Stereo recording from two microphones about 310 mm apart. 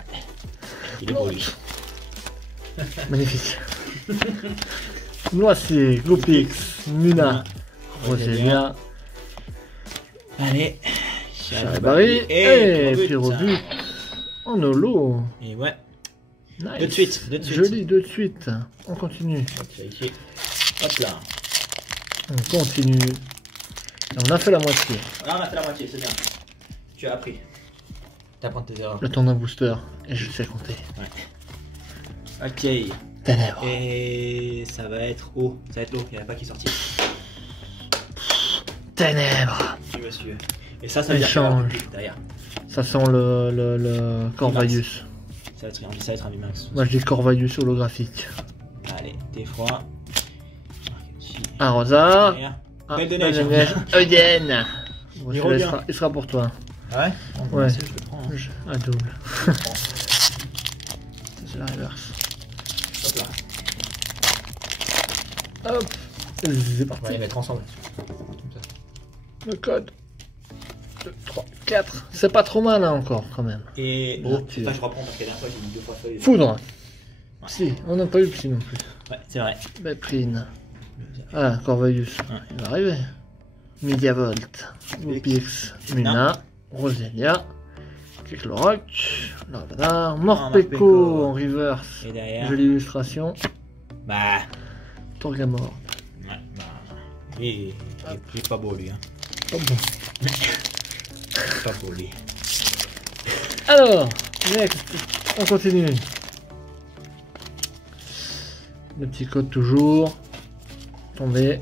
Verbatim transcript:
Il est beau lui. Magnifique. Noisy, Goupix, Muna, Rosélia. Allez. Charibari et, et puis rebut en holo. Et ouais. Nice. Deux de suite, deux de suite. Joli, deux de suite. On continue. Hop là. On continue. Et on a fait la moitié. Là on a fait la moitié, c'est bien. Tu as appris. Tu apprends tes erreurs. Le temps d'un booster et je sais compter. Ouais. Ok. Ténèbres. Et ça va être haut. Ça va être l'eau, il n'y en a pas qui est sorti. Ténèbres. Tu me suis. Et ça, ça veut dire derrière. Ça sent le, le, le Corvalius. Ça va être, ça va être un Vimax. Moi je dis Corvalius holographique. Allez, t'es froid. Un Rosa. Ah, Belle de neige. De neige. Euden. Bon, il, il, sera, il sera pour toi. Ah ouais, on ouais. Essayer, je le prends. Hein. Un double. C'est la reverse. Hop là. Hop. C'est parti. On va les mettre ensemble. Le code. deux, trois, quatre. C'est pas trop mal hein, encore quand même. Et oh, tu... enfin, je reprends parce que la dernière fois j'ai mis deux fois feuille. Foudre. Ouais. Si, on n'a pas eu le psy non plus. Ouais, c'est vrai. Beprine. Ah, Corvalius. Ouais. Il va arriver. Mediavolt. Goupix. Muna. Rosélia. Keklorak. Larvadar. Morpeko en reverse. Et derrière. Jolie illustration. Bah. Torgamor. Ouais, bah. Et il est pas beau lui. Hein. Pas bon. Pas beau lui. Alors, next, on continue. Le petit code toujours. Tombé.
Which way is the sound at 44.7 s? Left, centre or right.
Centre.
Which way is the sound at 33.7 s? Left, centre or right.
Right.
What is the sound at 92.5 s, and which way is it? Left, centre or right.
Speech, centre.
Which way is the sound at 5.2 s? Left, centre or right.
Centre.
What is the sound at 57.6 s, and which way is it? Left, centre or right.
Speech, centre.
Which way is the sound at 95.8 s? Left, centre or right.
Right.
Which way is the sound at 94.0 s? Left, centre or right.
Centre.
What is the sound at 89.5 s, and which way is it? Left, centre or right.
Speech, centre.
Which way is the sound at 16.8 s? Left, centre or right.
Centre.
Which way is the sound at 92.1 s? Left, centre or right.
Centre.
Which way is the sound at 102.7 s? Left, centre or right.
Centre.